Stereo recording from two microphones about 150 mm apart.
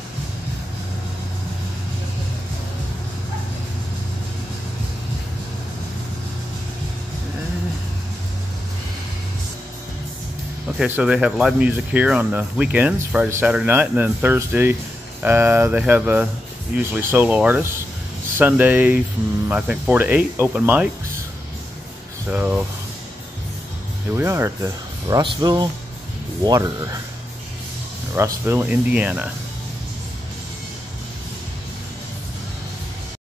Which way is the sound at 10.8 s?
10° right (ahead or behind).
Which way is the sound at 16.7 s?
10° right (ahead or behind).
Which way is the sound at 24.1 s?
15° right (ahead or behind).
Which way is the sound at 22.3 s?
10° right (ahead or behind).